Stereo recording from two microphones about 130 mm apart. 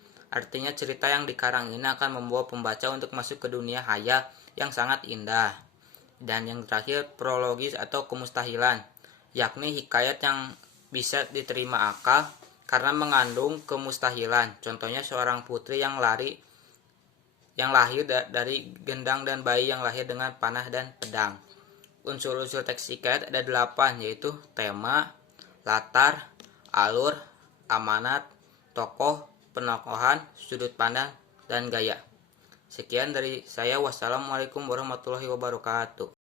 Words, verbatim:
Artinya cerita yang dikarang ini akan membawa pembaca untuk masuk ke dunia khayal yang sangat indah. Dan yang terakhir, prologis atau kemustahilan, yakni hikayat yang bisa diterima akal karena mengandung kemustahilan. Contohnya seorang putri yang lari yang lahir dari gendang dan bayi yang lahir dengan panah dan pedang. Unsur-unsur teks hikayat ada delapan, yaitu tema, latar, alur, amanat, tokoh, penokohan, sudut pandang, dan gaya. Sekian dari saya. Wassalamualaikum warahmatullahi wabarakatuh.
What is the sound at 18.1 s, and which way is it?
Speech, 25° right (ahead or behind).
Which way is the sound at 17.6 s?
25° right (ahead or behind).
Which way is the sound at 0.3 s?
25° right (ahead or behind).